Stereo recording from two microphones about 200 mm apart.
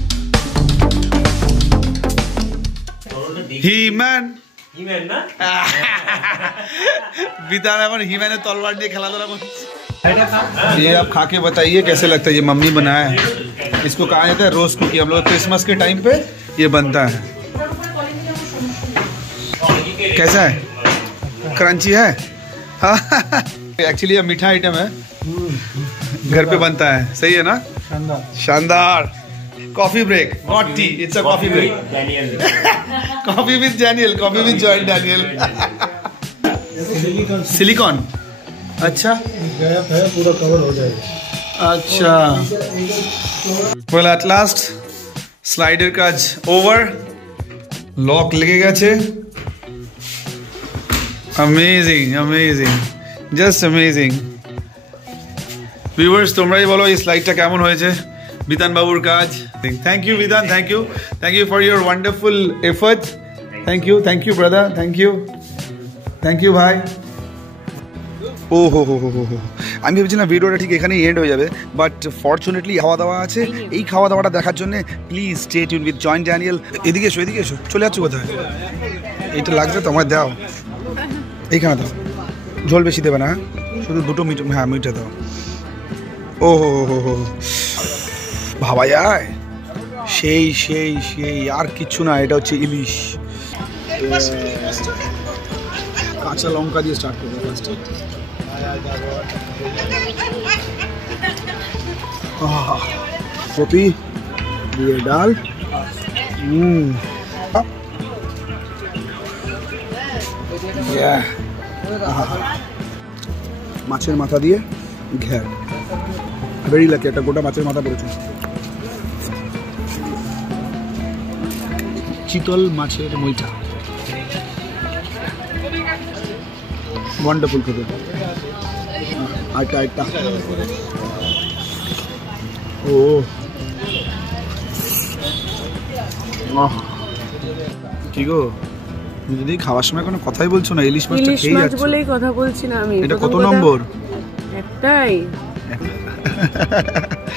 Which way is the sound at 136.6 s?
15° left (ahead or behind).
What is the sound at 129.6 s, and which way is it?
Speech, 25° left (ahead or behind).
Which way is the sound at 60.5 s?
10° right (ahead or behind).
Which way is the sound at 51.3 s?
10° right (ahead or behind).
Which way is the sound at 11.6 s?
5° right (ahead or behind).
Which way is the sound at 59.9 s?
25° right (ahead or behind).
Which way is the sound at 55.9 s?
5° right (ahead or behind).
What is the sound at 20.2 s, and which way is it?
Speech, 20° right (ahead or behind).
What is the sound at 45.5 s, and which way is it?
Speech, 10° right (ahead or behind).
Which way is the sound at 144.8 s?
15° right (ahead or behind).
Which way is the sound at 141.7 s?
15° right (ahead or behind).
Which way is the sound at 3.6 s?
5° right (ahead or behind).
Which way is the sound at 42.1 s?
5° right (ahead or behind).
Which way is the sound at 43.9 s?
10° right (ahead or behind).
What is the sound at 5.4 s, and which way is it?
Speech, centre (ahead or behind).